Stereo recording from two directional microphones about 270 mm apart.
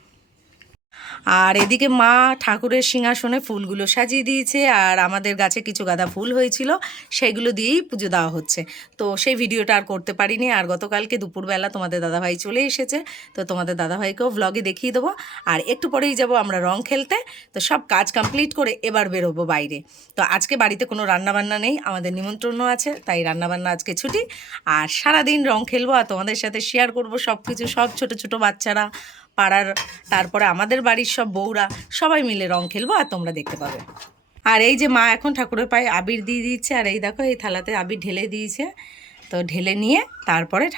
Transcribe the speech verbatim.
আর এদিকে মা ঠাকুরের সিংহাসনে ফুলগুলো সাজিয়ে দিয়েছে, আর আমাদের গাছে কিছু গাঁদা ফুল হয়েছিল সেইগুলো দিয়েই পুজো দেওয়া হচ্ছে। তো সেই ভিডিওটা আর করতে পারিনি। আর গতকালকে দুপুরবেলা তোমাদের দাদাভাই চলে এসেছে, তো তোমাদের দাদাভাইকেও ভ্লগে দেখিয়ে দেবো। আর একটু পরেই যাব আমরা রং খেলতে। তো সব কাজ কমপ্লিট করে এবার বেরোবো বাইরে। তো আজকে বাড়িতে কোনো রান্নাবান্না নেই, আমাদের নিমন্ত্রণও আছে, তাই রান্নাবান্না আজকে ছুটি। আর সারাদিন রং খেলবো আর তোমাদের সাথে শেয়ার করবো সব কিছু। সব ছোটো ছোটো বাচ্চারা, পাড়ার, তারপরে আমাদের বাড়ির সব বউরা সবাই মিলে রং খেলবো আর তোমরা দেখতে পাবে। আর এই যে মা এখন ঠাকুরের পায়ে আবির দিয়ে দিচ্ছে, আর এই দেখো এই থালাতে আবির ঢেলে দিয়েছে। তো ঢেলে নিয়ে তারপরে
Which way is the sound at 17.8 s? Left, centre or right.
Right.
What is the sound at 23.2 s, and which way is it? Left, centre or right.
Speech, right.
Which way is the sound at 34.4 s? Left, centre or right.
Centre.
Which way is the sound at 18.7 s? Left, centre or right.
Right.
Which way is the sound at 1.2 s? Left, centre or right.
Centre.